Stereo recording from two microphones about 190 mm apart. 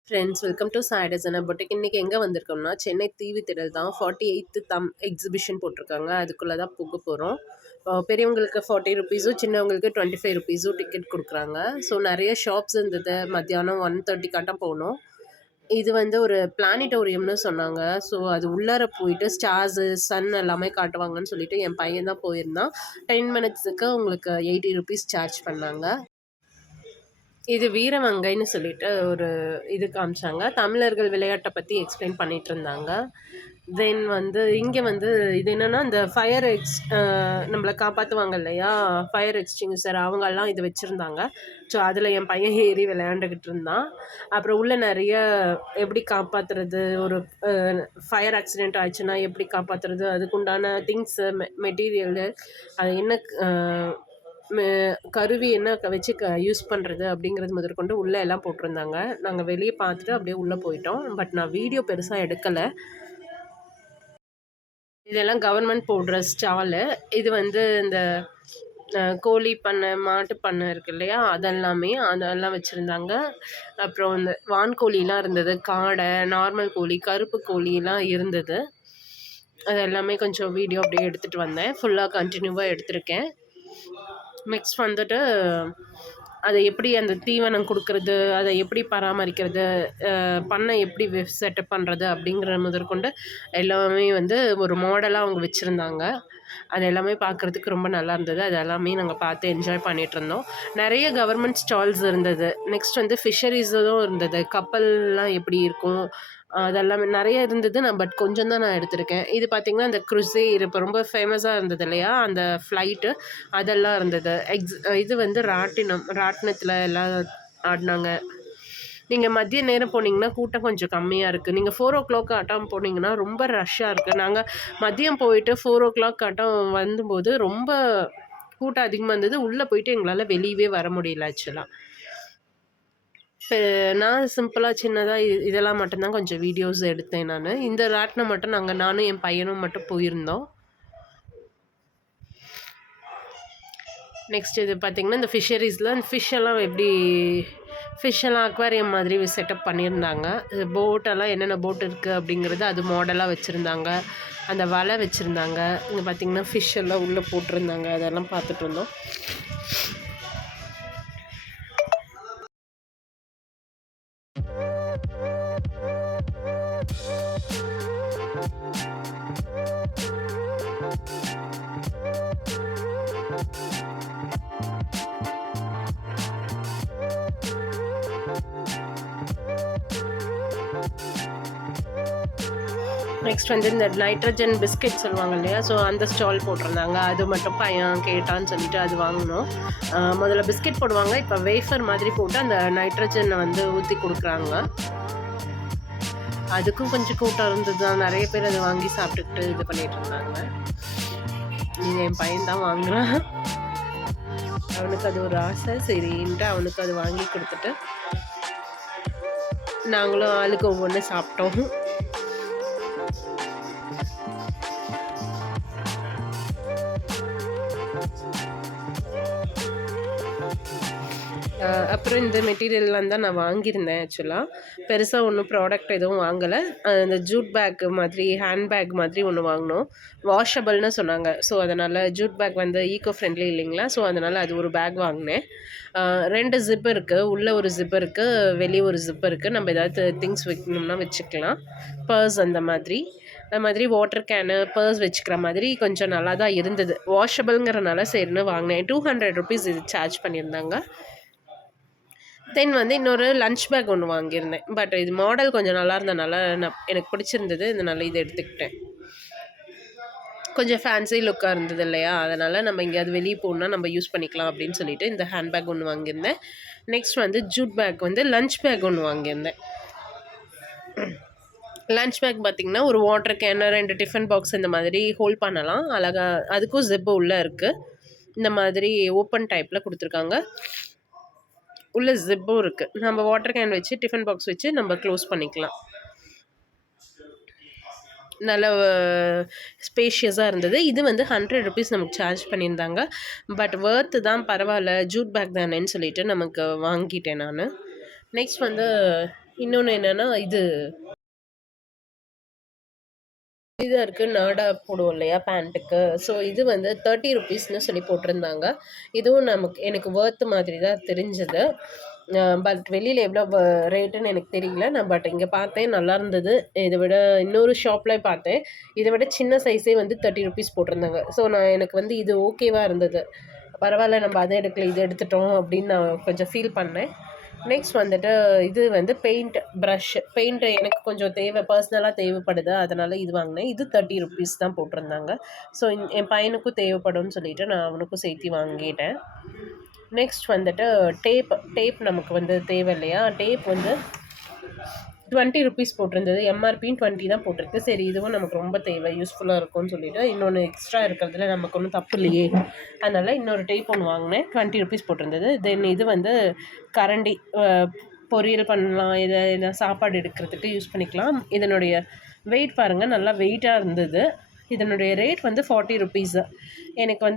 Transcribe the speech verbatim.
Friends, welcome to Sai designer boutique. இன்றைக்கி எங்கே வந்திருக்கோம்னா சென்னை தீவுத்திடல் தான். ஃபார்ட்டி எயித்து தம் எக்ஸிபிஷன் போட்டிருக்காங்க. அதுக்குள்ளே தான் போக போகிறோம். பெரியவங்களுக்கு ஃபார்ட்டி ருபீஸும் சின்னவங்களுக்கு டுவெண்ட்டி ஃபைவ் ருபீஸும் டிக்கெட் கொடுக்குறாங்க. ஸோ நிறைய ஷாப்ஸ் இருந்தது. மத்தியானம் ஒன் தேர்ட்டி காட்டம் போகணும். இது வந்து ஒரு பிளானிட்டோரியம்னு சொன்னாங்க. ஸோ அது உள்ளார போயிட்டு ஸ்டார்ஸு சன் எல்லாமே காட்டுவாங்கன்னு சொல்லிட்டு என் பையன் தான் போயிருந்தான். டென் மினிட்ஸுக்கு உங்களுக்கு எயிட்டி ருபீஸ் சார்ஜ் பண்ணாங்க. இது வீரமங்கைன்னு சொல்லிட்டு ஒரு இது காமிச்சாங்க. தமிழர்கள் விளையாட்டை பற்றி எக்ஸ்பிளைன் பண்ணிகிட்டு இருந்தாங்க. தென் வந்து இங்கே வந்து இது என்னென்னா இந்த ஃபயர் எக்ஸ் நம்மளை காப்பாற்றுவாங்க இல்லையா, ஃபயர் எக்ஸ்டிங்யூசர் அவங்கெல்லாம் இது வச்சுருந்தாங்க. ஸோ அதில் என் பையன் ஏறி விளையாண்டுக்கிட்டு இருந்தான். அப்புறம் உள்ளே நிறைய எப்படி காப்பாற்றுறது, ஒரு ஃபயர் ஆக்சிடெண்ட் ஆச்சுன்னா எப்படி காப்பாற்றுறது, அதுக்குண்டான திங்ஸு மெ மெட்டீரியலு அது என்ன கருவி என்ன வச்சு க யூஸ் பண்ணுறது அப்படிங்கிறது முதற்கொண்டு உள்ளே எல்லாம் போட்டிருந்தாங்க. நாங்கள் வெளியே பார்த்துட்டு அப்படியே உள்ளே போயிட்டோம். பட் நான் வீடியோ பெருசாக எடுக்கலை. இதெல்லாம் கவர்மெண்ட் போடுற ஸ்டாலு. இது வந்து இந்த கோழி பண்ணை மாட்டு பண்ணை இருக்குது இல்லையா, அதெல்லாமே அதெல்லாம் வச்சுருந்தாங்க. அப்புறம் இந்த வான்கோழிலாம் இருந்தது, காடை, நார்மல் கோழி, கருப்பு கோழிலாம் இருந்தது. அது எல்லாமே கொஞ்சம் வீடியோ அப்படியே எடுத்துகிட்டு வந்தேன். ஃபுல்லாக கண்டினியூவாக எடுத்திருக்கேன். நெக்ஸ்ட் வந்துட்டு அதை எப்படி அந்த தீவனம் கொடுக்கறது, அதை எப்படி பராமரிக்கிறது, பண்ணை எப்படி செட்டப் பண்ணுறது அப்படிங்கிற முதற்கொண்டு எல்லாமே வந்து ஒரு மாடலாக அவங்க வச்சுருந்தாங்க. அது எல்லாமே பார்க்குறதுக்கு ரொம்ப நல்லா இருந்தது. அது எல்லாமே நாங்கள் பார்த்து என்ஜாய் பண்ணிகிட்டு இருந்தோம். நிறைய கவர்மெண்ட் ஸ்டால்ஸ் இருந்தது. நெக்ஸ்ட் வந்து ஃபிஷரிஸும் இருந்தது. கப்பல்லாம் எப்படி இருக்கும் அதெல்லாமே நிறைய இருந்தது. நான் பட் கொஞ்சம் தான் நான் எடுத்திருக்கேன். இது பார்த்திங்கன்னா இந்த க்ரூசேர் இப்போ ரொம்ப ஃபேமஸாக இருந்தது இல்லையா, அந்த ஃப்ளைட்டு அதெல்லாம் இருந்தது. எக்ஸ் இது வந்து ராட்டினம், ராட்டினத்தில் எல்லாம் ஆடினாங்க. நீங்கள் மதிய நேரம் போனீங்கன்னா கூட்டம் கொஞ்சம் கம்மியாக இருக்குது. நீங்கள் ஃபோர் ஓ கிளாக் ஆட்டம் போனீங்கன்னா ரொம்ப ரஷ்ஷாக இருக்குது. நாங்கள் மதியம் போயிட்டு ஃபோர் ஓ கிளாக் ஆட்டம் வந்தபோது ரொம்ப கூட்டம் அதிகமாக இருந்தது. உள்ளே போயிட்டு எங்களால் வெளியவே வர முடியல ஆக்சுவலாக. இப்போ நான் சிம்பிளாக சின்னதாக இது இதெல்லாம் மட்டும்தான் கொஞ்சம் வீடியோஸ் எடுத்தேன் நான். இந்த ராட்டினம் மட்டும் நாங்கள் நானும் என் பையனும் மட்டும் போயிருந்தோம். நெக்ஸ்ட் இது பார்த்திங்கன்னா இந்த ஃபிஷரிஸில் இந்த ஃபிஷ்ஷெல்லாம் எப்படி ஃபிஷ்ஷெல்லாம் அக்வாரியம் மாதிரி செட்டப் பண்ணியிருந்தாங்க. போட்டெல்லாம் என்னென்ன போட் இருக்குது அப்படிங்கிறது அது மாடலாக வச்சுருந்தாங்க. அந்த வலை வச்சுருந்தாங்க. இங்கே பார்த்திங்கன்னா ஃபிஷ்ஷெல்லாம் உள்ளே போட்டிருந்தாங்க. அதெல்லாம் பார்த்துட்டு இருந்தோம். நெக்ஸ்ட் வந்து இந்த நைட்ரஜன் பிஸ்கெட் சொல்லுவாங்க இல்லையா, ஸோ அந்த ஸ்டால் போட்டிருந்தாங்க. அது மட்டும் பையன் கேட்டான்னு சொல்லிட்டு அது வாங்கினோம். முதல்ல பிஸ்கெட் போடுவாங்க, இப்போ வேஃபர் மாதிரி போட்டு அந்த நைட்ரஜனை வந்து ஊற்றி கொடுக்குறாங்க. அதுக்கும் கொஞ்சம் கூட்டம் இருந்தது தான், நிறைய பேர் அதை வாங்கி சாப்பிட்டுக்கிட்டு இது பண்ணிட்டு இருந்தாங்க. இது என் பையன் தான் வாங்குறான், அவனுக்கு அது ஒரு ஆசை, சரின்ட்டு அவனுக்கு அது வாங்கி கொடுத்துட்டு நாங்களும் ஆளுக்கு ஒவ்வொன்று சாப்பிட்டோம். அப்புறம் இந்த மெட்டீரியல்லாம் தான் நான் வாங்கியிருந்தேன். ஆக்சுவலாக பெருசாக ஒன்றும் ப்ராடக்ட் எதுவும் வாங்கலை. இந்த ஜூட் பேக் மாதிரி ஹேண்ட் பேக் மாதிரி ஒன்று வாங்கினோம், வாஷபிள்னு சொன்னாங்க. ஸோ அதனால் ஜூட் பேக் வந்து ஈக்கோ ஃப்ரெண்ட்லி இல்லைங்களா, ஸோ அதனால் அது ஒரு பேக் வாங்கினேன். ரெண்டு ஜிப் இருக்குது, உள்ளே ஒரு ஜிப் இருக்குது, வெளியே ஒரு ஜிப் இருக்குது. நம்ம ஏதாவது திங்ஸ் வைக்கணும்னா வச்சுக்கலாம், பர்ஸ் அந்த மாதிரி. அது மாதிரி வாட்டர் கேனு, பர்ஸ் வச்சுக்கிற மாதிரி கொஞ்சம் நல்லா தான் இருந்தது. வாஷபிள்ங்கிறனால சரின்னு வாங்கினேன். டூ ஹண்ட்ரட் ருபீஸ் இது சார்ஜ் பண்ணியிருந்தாங்க. தென் வந்து இன்னொரு லன்ச் பேக் ஒன்று வாங்கியிருந்தேன். பட் இது மாடல் கொஞ்சம் நல்லா இருந்ததுனால நான் எனக்கு பிடிச்சிருந்தது, இதனால் இதை எடுத்துக்கிட்டேன். கொஞ்சம் ஃபேன்சி லுக்காக இருந்தது இல்லையா, அதனால் நம்ம எங்கேயாவது வெளியே போகணுன்னா நம்ம யூஸ் பண்ணிக்கலாம் அப்படின்னு சொல்லிட்டு இந்த ஹேண்ட் பேக் ஒன்று வாங்கியிருந்தேன். நெக்ஸ்ட் வந்து ஜூட் பேக் வந்து லன்ச் பேக் ஒன்று வாங்கியிருந்தேன். லன்ச் பேக் பார்த்திங்கன்னா ஒரு வாட்டர் கேனு, ரெண்டு டிஃபன் பாக்ஸ் இந்த மாதிரி ஹோல்ட் பண்ணலாம் அழகாக. அதுக்கும் ஜிப்பு உள்ளே இருக்குது, இந்த மாதிரி ஓப்பன் டைப்பில் கொடுத்துருக்காங்க. உள்ள ஜிப்பும் இருக்குது, நம்ம வாட்டர் கேன் வச்சு டிஃபன் பாக்ஸ் வச்சு நம்ம க்ளோஸ் பண்ணிக்கலாம். நல்ல ஸ்பேஷியஸாக இருந்தது. இது வந்து ஹண்ட்ரட் ருபீஸ் நமக்கு சார்ஜ் பண்ணியிருந்தாங்க. பட் ஒர்த்து தான், பரவாயில்ல, ஜூட் பேக் தானேன்னு சொல்லிட்டு நமக்கு வாங்கிட்டேன் நான். நெக்ஸ்ட் வந்து இன்னொன்று என்னென்னா, இது இதாக இருக்குது, நாடா போடுவோம் இல்லையா பேண்ட்டுக்கு. ஸோ இது வந்து தேர்ட்டி ருபீஸ்னு சொல்லி போட்டிருந்தாங்க. இதுவும் நமக்கு எனக்கு ஒர்த்து மாதிரி தான் தெரிஞ்சது. பட் வெளியில் எவ்வளோ ரேட்டுன்னு எனக்கு தெரியல. நான் பட் இங்கே பார்த்தேன், நல்லா இருந்தது. இதை விட இன்னொரு ஷாப்பில் பார்த்தேன், இதை விட சின்ன சைஸே வந்து தேர்ட்டி ருபீஸ் போட்டிருந்தாங்க. ஸோ நான் எனக்கு வந்து இது ஓகேவாக இருந்தது. பரவாயில்ல, நம்ம அதை எடுக்கல, இது எடுத்துட்டோம் அப்படின்னு நான் கொஞ்சம் ஃபீல் பண்ணேன். நெக்ஸ்ட் வந்துட்டு இது வந்து பெயிண்ட் ப்ரஷ். பெயிண்ட் எனக்கு கொஞ்சம் தேவை, பர்சனலாக தேவைப்படுது, அதனால் இது வாங்கினேன். இது தேர்ட்டி ருபீஸ் தான் போட்டிருந்தாங்க. ஸோ என் பையனுக்கும் தேவைப்படும்னு சொல்லிவிட்டு நான் அவனுக்கும் சேர்த்து வாங்கிட்டேன். நெக்ஸ்ட் வந்துட்டு டேப். டேப் நமக்கு வந்து தேவை இல்லையா, டேப் வந்து டுவெண்ட்டி ருபீஸ் போட்டிருந்தது. எம்ஆர்பியும் டுவெண்ட்டி தான் போட்டிருக்கு. சரி, இதுவும் நமக்கு ரொம்ப தேவை, யூஸ்ஃபுல்லாக இருக்கும்னு சொல்லிவிட்டு இன்னொன்று எக்ஸ்ட்ரா இருக்கிறதுல நமக்கு ஒன்றும் தப்பு இல்லையே, அதனால் இன்னொரு டேப் ஒன்று வாங்கினேன். டுவெண்ட்டி ருபீஸ் போட்டிருந்தது. தென் இது வந்து கரண்டி, பொரியல் பண்ணலாம், இதை இதை சாப்பாடு எடுக்கிறதுக்கு யூஸ் பண்ணிக்கலாம். இதனுடைய வெயிட் பாருங்கள், நல்லா வெயிட்டாக இருந்தது. இதனுடைய ரேட் வந்து ஃபார்ட்டி ருபீஸு. எனக்கு வந்து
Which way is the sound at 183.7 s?
Centre (ahead or behind).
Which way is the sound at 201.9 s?
10° left (ahead or behind).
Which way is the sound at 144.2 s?
10° left (ahead or behind).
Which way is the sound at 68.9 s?
10° left (ahead or behind).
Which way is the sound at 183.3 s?
10° left (ahead or behind).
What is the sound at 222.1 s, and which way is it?
Speech, 15° left (ahead or behind).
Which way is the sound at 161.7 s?
65° left (ahead or behind).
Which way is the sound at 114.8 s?
10° left (ahead or behind).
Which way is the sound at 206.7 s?
10° left (ahead or behind).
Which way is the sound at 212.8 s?
Centre (ahead or behind).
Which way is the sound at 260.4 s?
5° right (ahead or behind).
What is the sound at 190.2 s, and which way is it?
Speech, 15° left (ahead or behind).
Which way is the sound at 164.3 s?
5° left (ahead or behind).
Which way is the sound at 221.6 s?
15° left (ahead or behind).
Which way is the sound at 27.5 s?
10° left (ahead or behind).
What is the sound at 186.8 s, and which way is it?
Speech, 10° left (ahead or behind).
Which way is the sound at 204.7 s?
Centre (ahead or behind).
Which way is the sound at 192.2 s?
Centre (ahead or behind).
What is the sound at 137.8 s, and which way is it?
Speech, 10° left (ahead or behind).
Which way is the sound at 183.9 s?
10° left (ahead or behind).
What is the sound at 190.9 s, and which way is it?
Music, centre (ahead or behind).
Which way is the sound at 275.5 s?
5° right (ahead or behind).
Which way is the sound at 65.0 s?
15° left (ahead or behind).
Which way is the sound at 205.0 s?
15° left (ahead or behind).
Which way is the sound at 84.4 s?
5° left (ahead or behind).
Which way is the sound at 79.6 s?
10° left (ahead or behind).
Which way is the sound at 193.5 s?
Centre (ahead or behind).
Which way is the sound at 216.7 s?
Centre (ahead or behind).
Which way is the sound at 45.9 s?
15° left (ahead or behind).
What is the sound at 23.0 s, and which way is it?
Speech, 20° left (ahead or behind).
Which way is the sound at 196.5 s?
Centre (ahead or behind).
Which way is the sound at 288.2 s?
5° right (ahead or behind).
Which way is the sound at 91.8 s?
10° left (ahead or behind).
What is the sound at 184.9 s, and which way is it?
Music, 5° left (ahead or behind).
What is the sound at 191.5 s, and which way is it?
Speech, 10° left (ahead or behind).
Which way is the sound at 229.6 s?
5° left (ahead or behind).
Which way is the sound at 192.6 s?
15° left (ahead or behind).